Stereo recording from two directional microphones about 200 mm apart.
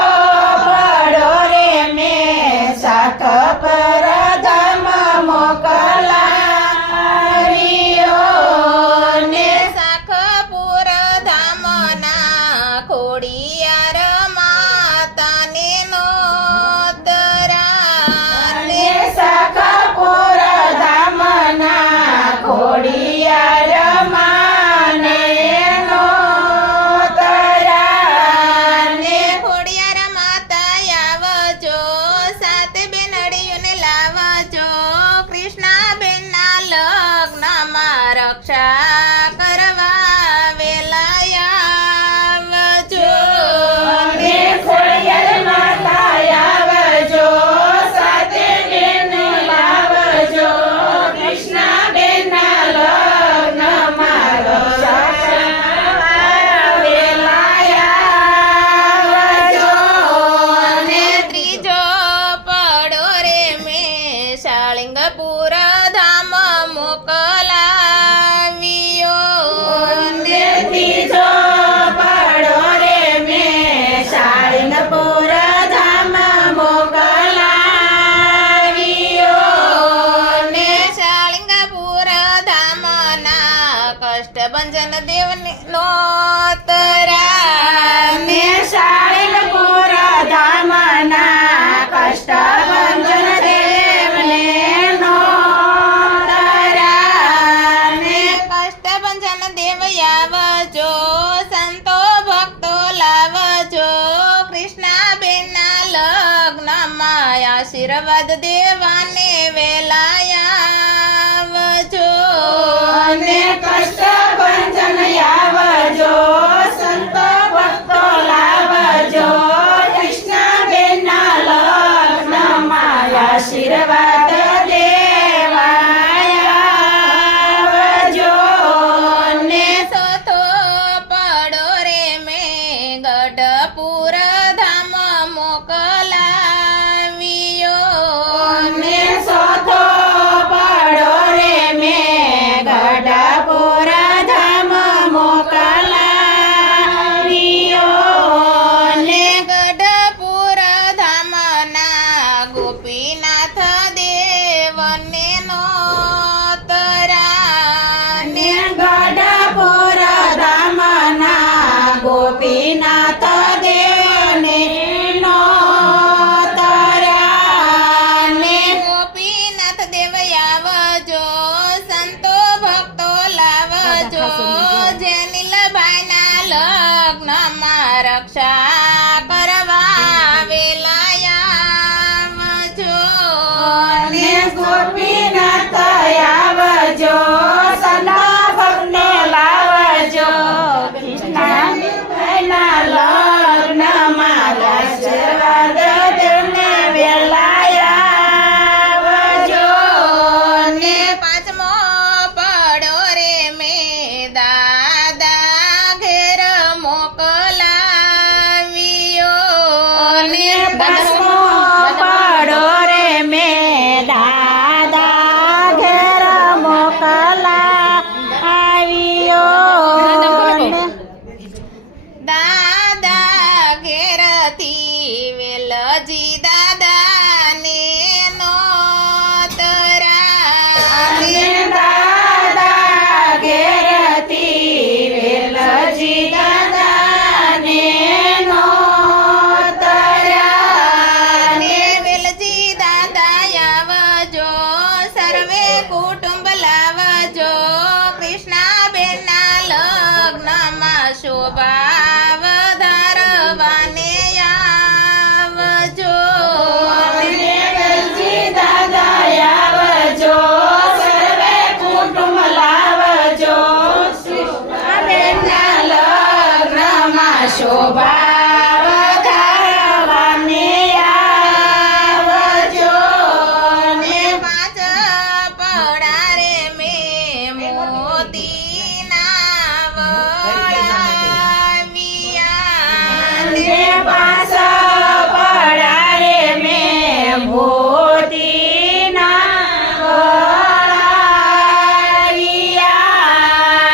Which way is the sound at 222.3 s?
35° right (ahead or behind).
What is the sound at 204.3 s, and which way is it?
Child singing, 50° right (ahead or behind).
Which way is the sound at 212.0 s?
10° left (ahead or behind).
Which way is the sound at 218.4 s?
25° right (ahead or behind).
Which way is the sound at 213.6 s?
30° right (ahead or behind).